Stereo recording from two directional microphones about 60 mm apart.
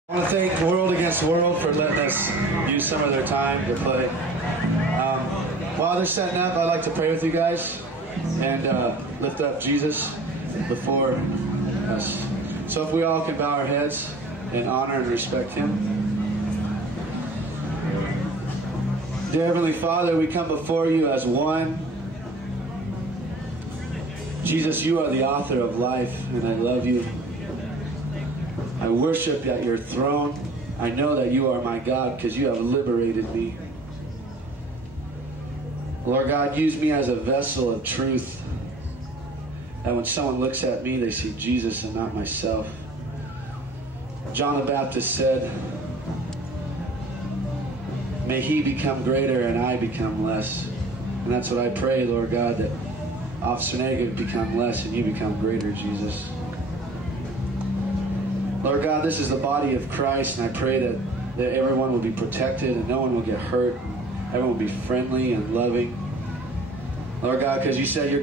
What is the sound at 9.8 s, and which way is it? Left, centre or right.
A man's voice, right.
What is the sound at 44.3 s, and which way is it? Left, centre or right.
Speech, right.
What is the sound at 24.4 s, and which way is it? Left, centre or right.
Speech, right.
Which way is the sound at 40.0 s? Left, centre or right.
Right.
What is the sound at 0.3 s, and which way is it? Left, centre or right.
A man's voice, right.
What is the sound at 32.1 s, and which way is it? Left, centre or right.
Speech, right.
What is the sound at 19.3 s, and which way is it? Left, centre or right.
A man's voice, right.